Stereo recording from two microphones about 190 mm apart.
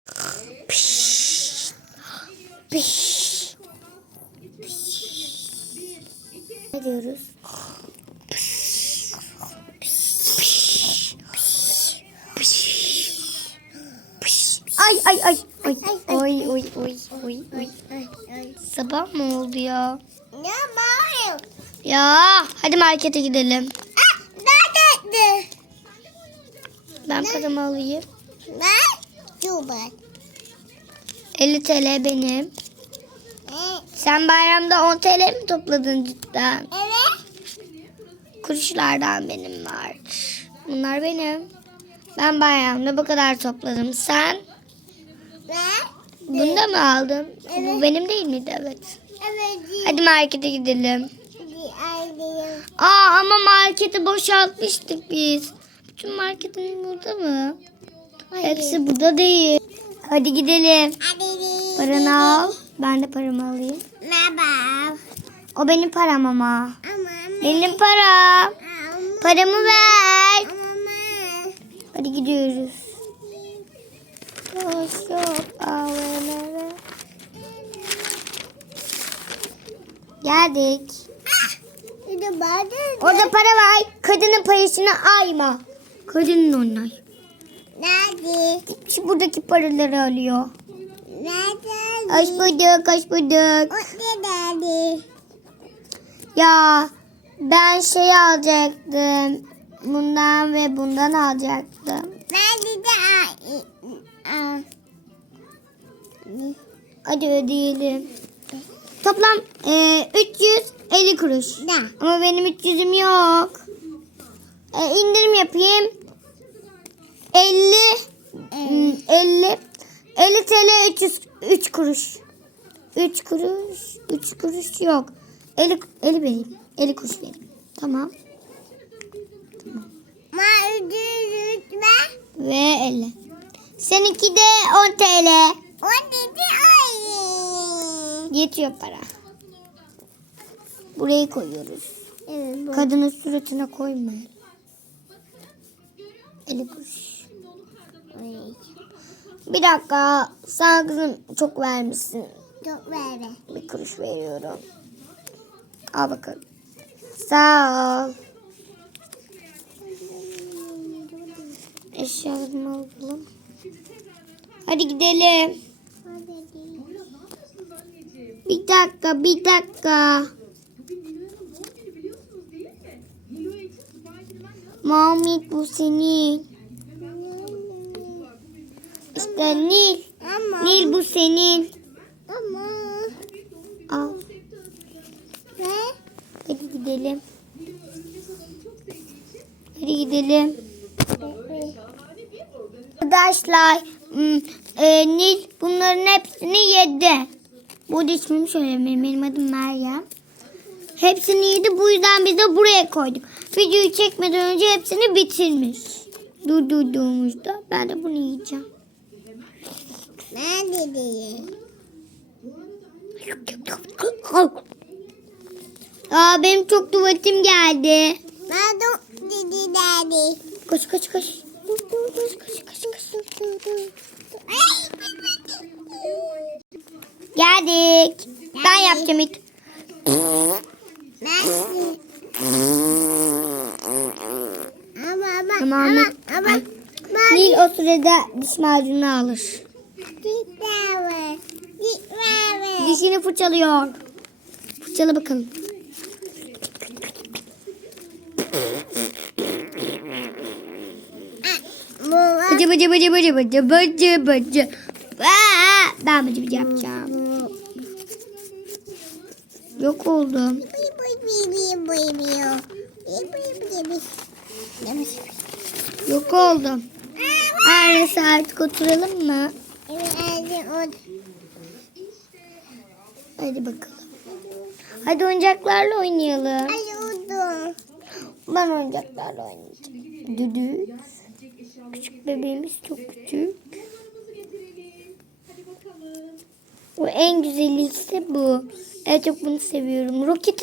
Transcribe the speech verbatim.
Piş. Piş. Piş. Ne diyoruz? Piş. Piş. Piş. Piş. Ay ay ay. Oy oy oy oy oy oy. Sabah mı oldu ya? Ya bağırıyor. Ya hadi markete gidelim. Ah, nerede? Ben paramı alayım. Ben? Dur elli TL benim. Evet. Sen bayramda on TL mi topladın cidden? Evet. Kuruşlardan benim var. Bunlar benim. Ben bayramda bu kadar topladım. Sen? Ben? Bunu da mı aldın? Evet. Bu benim değil miydi? Evet. Evet. Hadi markete gidelim. Hadi. Aa ama marketi boşaltmıştık biz. Bütün marketin burada mı? Hayır. Hepsi burada değil. Hadi gidelim. Hadi. Paranı al. Ben de paramı alayım. Merhaba. O benim param ama. Ama benim param. Ama. Paramı ver. Ama. Hadi gidiyoruz. Toz yok. Geldik. Orada para var. Kadının parasını ayma. Kadının onlar. Nerede? Şu buradaki paraları alıyor. Nerede? Hoş bulduk, hoş bulduk. O nerede? Ya ben şey alacaktım. Bundan ve bundan alacaktım. Nerede de hadi ödeyelim. Toplam e, üç yüz elli kuruş. Ne? Ama benim üç yüzüm yok. E, indirim yapayım. elli elli elli TL üç yüz üç kuruş. üç kuruş, üç kuruş yok. elli elli vereyim. elli kuruş vereyim. Tamam. Tamam. Ma ücret ve elli. Seninki de on TL. on dedi ay. Yetiyor para. Burayı koyuyoruz. Evet, kadının suratına koymayın. elli kuruş. Bir dakika. Sen kızım çok vermişsin. Çok verme. Bir kuruş veriyorum. Al bakalım. Sağ ol. Eşyalarımı alalım. Hadi gidelim. Bir dakika, bir dakika. Mahmut bu senin. İşte Nil. Ama. Nil bu senin. Ama. Al. Ne? Hadi gidelim. Hadi gidelim. Arkadaşlar e, Nil bunların hepsini yedi. Burada ismimi söylemeyeyim. Benim adım Meryem. Hepsini yedi. Bu yüzden biz de buraya koyduk. Videoyu çekmeden önce hepsini bitirmiş. Durdurduğumuzda ben de bunu yiyeceğim. Ben de diyeyim. Aa benim çok tuvaletim geldi. Ben de dedi dedi. Koş koş koş. Koş koş koş koş. Geldik. Ben yapacağım ilk. Ama ama ama ama, ama. Nil o sırada diş macunu alır. Dişini fırçalıyor. Fırçala bakalım. Bıcı bıcı bıcı bıcı bıcı bıcı bıcı. Ben bıcı bıcı yapacağım. Yok oldum. Yok oldum. Neyse artık oturalım mı? Hadi bakalım. Hadi oyuncaklarla oynayalım. Ben oyuncaklarla oynayacağım. Düdük. Küçük bebeğimiz çok küçük. O en güzeli ise bu. En çok bunu seviyorum. Roket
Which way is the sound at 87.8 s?
55° left (ahead or behind).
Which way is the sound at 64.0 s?
60° left (ahead or behind).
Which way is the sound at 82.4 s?
25° left (ahead or behind).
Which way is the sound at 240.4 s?
30° left (ahead or behind).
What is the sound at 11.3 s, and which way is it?
Owl, 70° left (ahead or behind).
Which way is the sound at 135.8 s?
50° left (ahead or behind).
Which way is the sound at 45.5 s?
55° left (ahead or behind).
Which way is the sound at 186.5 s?
10° right (ahead or behind).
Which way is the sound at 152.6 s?
50° left (ahead or behind).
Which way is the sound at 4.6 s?
65° left (ahead or behind).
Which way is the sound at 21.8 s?
10° right (ahead or behind).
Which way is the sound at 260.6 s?
60° left (ahead or behind).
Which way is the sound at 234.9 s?
50° left (ahead or behind).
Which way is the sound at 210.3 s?
40° left (ahead or behind).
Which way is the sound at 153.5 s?
15° right (ahead or behind).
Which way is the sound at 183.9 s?
15° right (ahead or behind).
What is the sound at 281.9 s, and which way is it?
A woman's voice, 10° right (ahead or behind).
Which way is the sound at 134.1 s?
20° right (ahead or behind).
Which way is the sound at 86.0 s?
10° right (ahead or behind).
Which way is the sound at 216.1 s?
Centre (ahead or behind).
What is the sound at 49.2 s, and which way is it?
A child's voice, 50° left (ahead or behind).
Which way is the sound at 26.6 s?
10° right (ahead or behind).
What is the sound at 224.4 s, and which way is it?
Speech, 30° right (ahead or behind).